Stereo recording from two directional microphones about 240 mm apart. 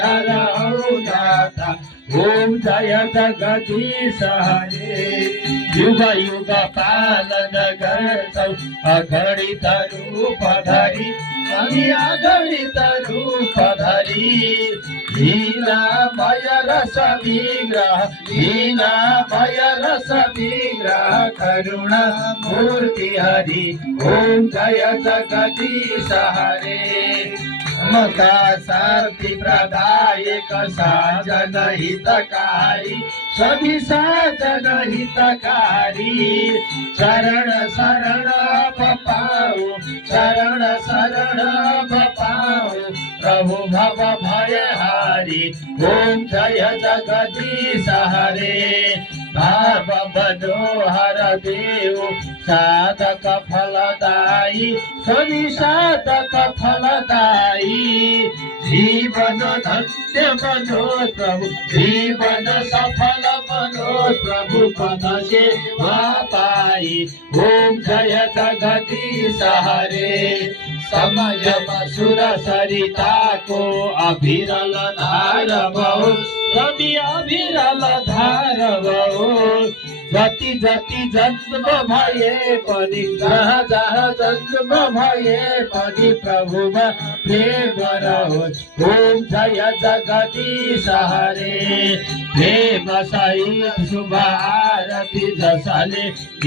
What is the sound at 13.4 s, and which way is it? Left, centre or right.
Music, left.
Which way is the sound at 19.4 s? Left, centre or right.
Left.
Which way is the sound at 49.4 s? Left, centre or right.
Left.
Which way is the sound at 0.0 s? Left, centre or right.
Left.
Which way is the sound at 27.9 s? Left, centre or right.
Left.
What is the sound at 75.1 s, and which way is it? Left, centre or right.
Music, centre.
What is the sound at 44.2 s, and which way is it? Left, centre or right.
Music, left.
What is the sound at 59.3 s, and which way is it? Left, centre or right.
Music, left.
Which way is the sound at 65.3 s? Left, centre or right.
Centre.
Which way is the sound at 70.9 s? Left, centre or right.
Centre.